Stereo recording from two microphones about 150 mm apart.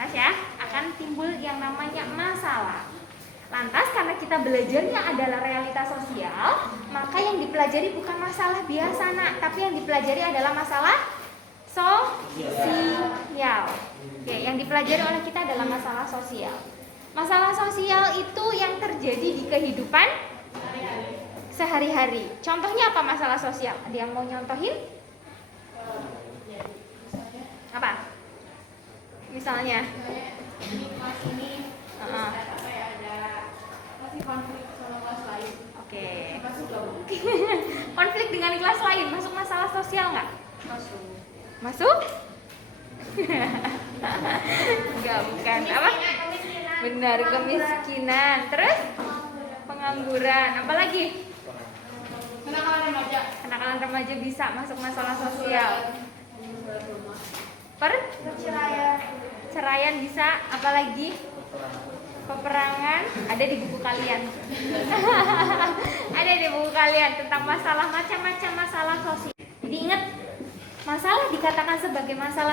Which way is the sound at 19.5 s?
20° right (ahead or behind).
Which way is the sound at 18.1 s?
20° right (ahead or behind).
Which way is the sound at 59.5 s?
15° right (ahead or behind).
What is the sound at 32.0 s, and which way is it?
A woman's voice, 20° right (ahead or behind).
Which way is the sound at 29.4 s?
20° right (ahead or behind).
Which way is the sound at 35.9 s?
20° right (ahead or behind).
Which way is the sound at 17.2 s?
25° right (ahead or behind).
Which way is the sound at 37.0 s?
20° right (ahead or behind).